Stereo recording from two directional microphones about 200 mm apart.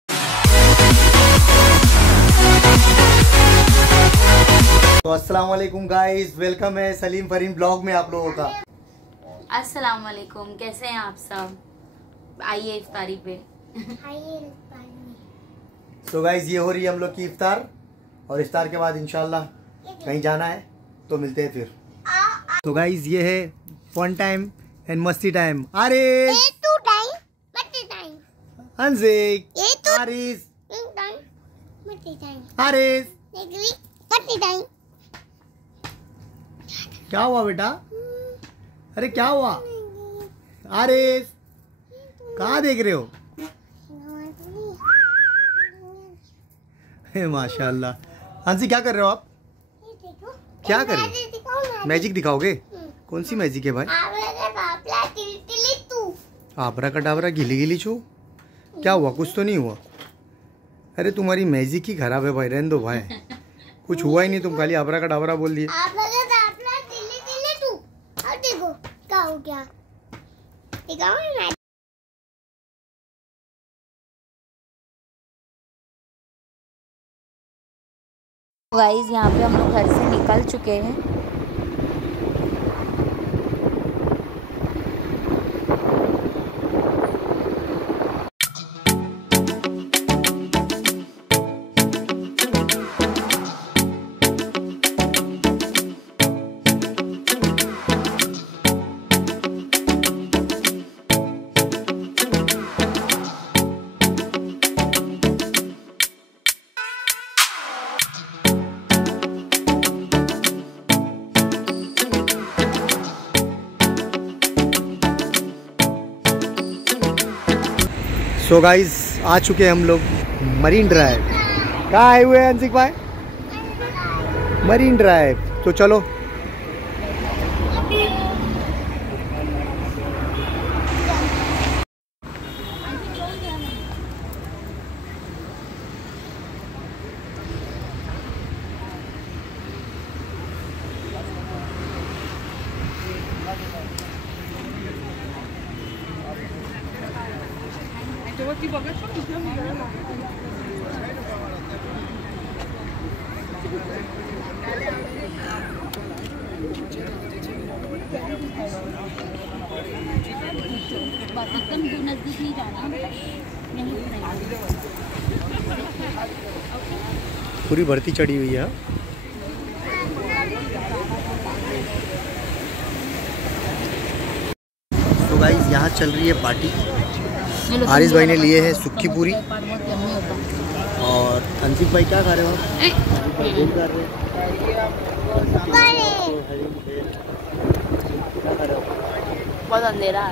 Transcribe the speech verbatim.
तो अस्सलाम वालेकुम गाइस, वेलकम है सलीम फरीम ब्लॉग में आप लोगों का। अस्सलाम वालेकुम, कैसे हैं आप सब? आइए इफ्तारी पे। आइए इफ्तारी। तो गाइस ये हो रही है हम लोग की इफ्तार और इफ्तार के बाद इंशाल्लाह कहीं जाना है तो मिलते हैं फिर। तो गाइस ये है फन टाइम एंड मस्ती टाइम। आरिस आरिस आरिस क्या हुआ बेटा? अरे क्या हुआ? आरिस कहाँ देख रहे हो? माशाल्लाह। हंसी क्या कर रहे हो आप? क्या कर रहे हो? मैजिक दिखाओगे? कौन सी मैजिक है भाई? आबरा कटाबरा गिली गिली छो। क्या हुआ? कुछ तो नहीं हुआ? अरे तुम्हारी मैजिक ही खराब है भाई, रहने दो भाई। कुछ हुआ ही नहीं, तुम खाली आबरा कटाबरा बोल दिए। क्या गाइस यहाँ पे हम लोग घर से निकल चुके हैं। तो गाइस आ चुके हैं हम लोग मरीन ड्राइव। कहाँ आए हुए हैं अंशिक भाई? Marine drive. तो चलो पूरी भर्ती चढ़ी हुई है। तो गाइस यहाँ चल रही है पार्टी। आरिस भाई ने लिए है सुक्की पूरी और अंशिक भाई क्या खा रहे हो? अंशिक खा रहे हैं। बहुत अंधेरा है।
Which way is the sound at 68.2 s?
40° right (ahead or behind).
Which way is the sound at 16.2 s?
10° right (ahead or behind).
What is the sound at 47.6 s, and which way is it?
Speech, 15° right (ahead or behind).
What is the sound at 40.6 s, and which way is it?
Speech, 20° right (ahead or behind).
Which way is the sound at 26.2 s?
25° right (ahead or behind).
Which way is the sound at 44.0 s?
45° right (ahead or behind).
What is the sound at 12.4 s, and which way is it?
A woman's voice, 5° left (ahead or behind).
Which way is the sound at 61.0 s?
5° right (ahead or behind).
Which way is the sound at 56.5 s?
Centre (ahead or behind).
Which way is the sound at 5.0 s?
10° right (ahead or behind).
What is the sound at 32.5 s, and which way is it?
Speech, 10° right (ahead or behind).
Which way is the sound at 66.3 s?
40° right (ahead or behind).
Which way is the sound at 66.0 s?
25° right (ahead or behind).